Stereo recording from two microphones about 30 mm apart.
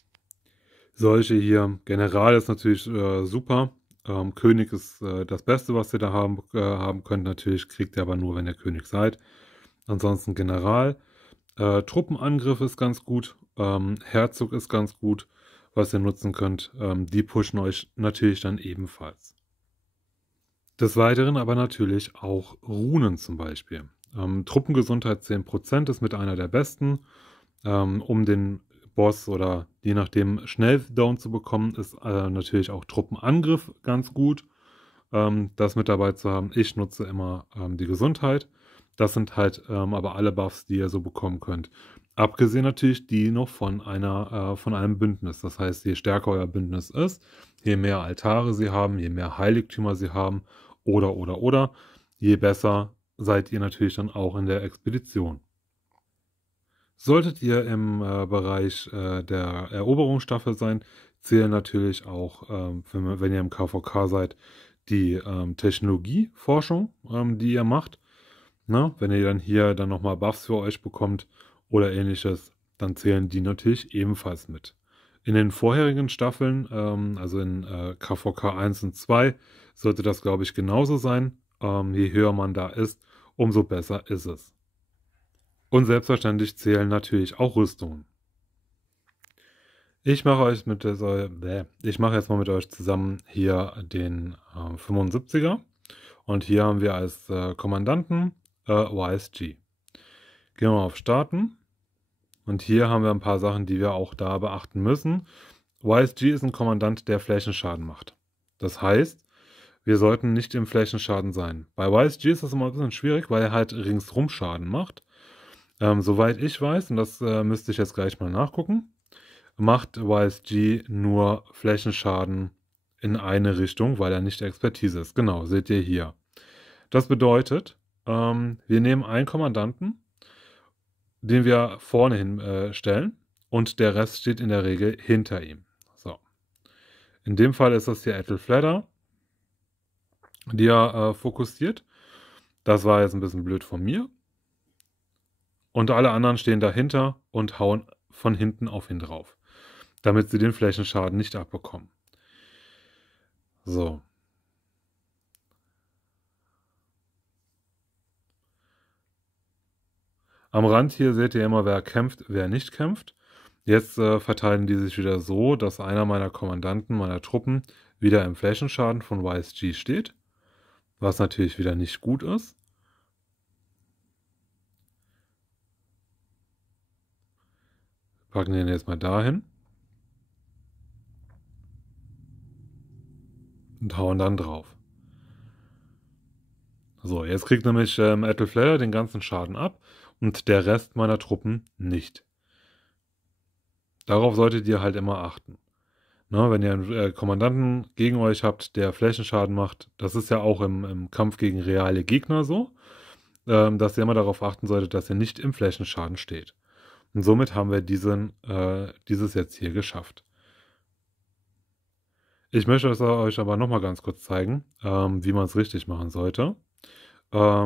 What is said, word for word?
Solche hier General ist natürlich, äh, super. Ähm, König ist, äh, das Beste, was ihr da haben äh, haben könnt. Natürlich kriegt ihr aber nur, wenn ihr König seid. Ansonsten General. Äh, Truppenangriff ist ganz gut. Ähm, Herzog ist ganz gut, was ihr nutzen könnt. Ähm, die pushen euch natürlich dann ebenfalls. Des Weiteren aber natürlich auch Runen zum Beispiel. Ähm, Truppengesundheit zehn Prozent ist mit einer der besten. Ähm, um den Boss oder je nachdem schnell down zu bekommen, ist äh, natürlich auch Truppenangriff ganz gut, ähm, das mit dabei zu haben. Ich nutze immer ähm, die Gesundheit. Das sind halt ähm, aber alle Buffs, die ihr so bekommen könnt. Abgesehen natürlich die noch von einer äh, von einem Bündnis. Das heißt, je stärker euer Bündnis ist, je mehr Altare sie haben, je mehr Heiligtümer sie haben oder oder oder, je besser seid ihr natürlich dann auch in der Expedition. Solltet ihr im äh, Bereich äh, der Eroberungsstaffel sein, zählen natürlich auch, ähm, wenn, wenn ihr im K V K seid, die ähm, Technologieforschung, ähm, die ihr macht. Na, wenn ihr dann hier dann nochmal Buffs für euch bekommt oder ähnliches, dann zählen die natürlich ebenfalls mit. In den vorherigen Staffeln, ähm, also in äh, K V K eins und zwei, sollte das, glaube ich, genauso sein. Ähm, je höher man da ist, umso besser ist es. Und selbstverständlich zählen natürlich auch Rüstungen. Ich mache euch mit der, ich mache jetzt mal mit euch zusammen hier den äh, fünfundsiebziger. Und hier haben wir als äh, Kommandanten äh, Y S G. Gehen wir mal auf Starten. Und hier haben wir ein paar Sachen, die wir auch da beachten müssen. Y S G ist ein Kommandant, der Flächenschaden macht. Das heißt, wir sollten nicht im Flächenschaden sein. Bei Y S G ist das immer ein bisschen schwierig, weil er halt ringsrum Schaden macht. Ähm, soweit ich weiß, und das äh, müsste ich jetzt gleich mal nachgucken, macht Y S G nur Flächenschaden in eine Richtung, weil er nicht Expertise ist. Genau, seht ihr hier. Das bedeutet, ähm, wir nehmen einen Kommandanten, den wir vorne hin äh, stellen, und der Rest steht in der Regel hinter ihm. So. In dem Fall ist das hier Æthelflaeder, die er äh, fokussiert. Das war jetzt ein bisschen blöd von mir. Und alle anderen stehen dahinter und hauen von hinten auf ihn drauf, damit sie den Flächenschaden nicht abbekommen. So. Am Rand hier seht ihr immer, wer kämpft, wer nicht kämpft. Jetzt äh, verteilen die sich wieder so, dass einer meiner Kommandanten, meiner Truppen, wieder im Flächenschaden von Y S G steht, was natürlich wieder nicht gut ist. Packen den jetzt mal dahin und hauen dann drauf. So, jetzt kriegt nämlich ähm, Æthelflaeder den ganzen Schaden ab und der Rest meiner Truppen nicht. Darauf solltet ihr halt immer achten. Na, wenn ihr einen äh, Kommandanten gegen euch habt, der Flächenschaden macht, das ist ja auch im, im Kampf gegen reale Gegner so, ähm, dass ihr immer darauf achten solltet, dass ihr nicht im Flächenschaden steht. Und somit haben wir diesen, äh, dieses jetzt hier geschafft. Ich möchte es euch aber nochmal ganz kurz zeigen, ähm, wie man es richtig machen sollte. Ähm,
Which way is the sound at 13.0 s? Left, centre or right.
Centre.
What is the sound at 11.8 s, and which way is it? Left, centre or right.
Speech, left.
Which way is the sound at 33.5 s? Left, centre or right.
Right.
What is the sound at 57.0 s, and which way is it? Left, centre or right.
Speech, left.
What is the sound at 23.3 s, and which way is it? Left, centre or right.
Speech, centre.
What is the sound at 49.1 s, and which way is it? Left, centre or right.
Speech, right.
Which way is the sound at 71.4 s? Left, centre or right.
Left.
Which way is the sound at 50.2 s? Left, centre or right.
Centre.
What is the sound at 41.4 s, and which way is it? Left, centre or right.
Speech, left.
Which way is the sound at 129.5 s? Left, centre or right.
Centre.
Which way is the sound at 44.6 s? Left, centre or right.
Left.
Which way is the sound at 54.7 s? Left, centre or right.
Right.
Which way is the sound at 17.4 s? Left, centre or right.
Centre.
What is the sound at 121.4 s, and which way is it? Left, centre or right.
Speech, centre.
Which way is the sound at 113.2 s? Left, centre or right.
Centre.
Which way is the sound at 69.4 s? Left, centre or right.
Left.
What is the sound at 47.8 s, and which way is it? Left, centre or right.
Speech, right.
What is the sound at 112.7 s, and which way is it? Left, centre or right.
Speech, left.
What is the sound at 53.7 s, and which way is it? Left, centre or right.
Speech, right.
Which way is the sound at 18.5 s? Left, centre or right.
Centre.